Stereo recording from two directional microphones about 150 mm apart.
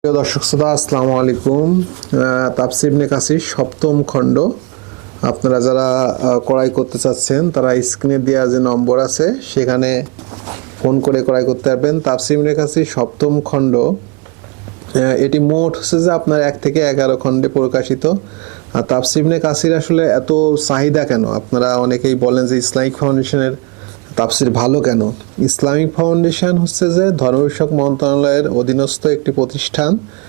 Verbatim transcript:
প্রিয় দর্শক শ্রোতা আসসালামু আলাইকুম। তাফসীর ইবনে কাসির সপ্তম খণ্ড আপনারা যারা ক্রয় করতে চাচ্ছেন তারা স্ক্রিনে দেওয়া যে নম্বর আছে সেখানে ফোন করে ক্রয় করতে পারবেন। তাফসীর ইবনে কাসির সপ্তম খণ্ড এটি মোট হচ্ছে যে আপনার এক থেকে এগারো খণ্ডে প্রকাশিত। আর তাফসীর ইবনে কাসির আসলে এত চাহিদা কেন? আপনারা অনেকেই বলেন যে ইসলামিক ফাউন্ডেশনের তাফসীর ভালো কেন? ইসলামিক ফাউন্ডেশন হচ্ছে যে ধর্ম বিষয়ক মন্ত্রণালয়ের অধীনস্থ একটি প্রতিষ্ঠান।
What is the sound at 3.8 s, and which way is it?
Speech, 25° right (ahead or behind).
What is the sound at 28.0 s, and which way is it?
Speech, 15° right (ahead or behind).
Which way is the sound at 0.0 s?
15° right (ahead or behind).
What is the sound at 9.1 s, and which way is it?
Speech, 15° right (ahead or behind).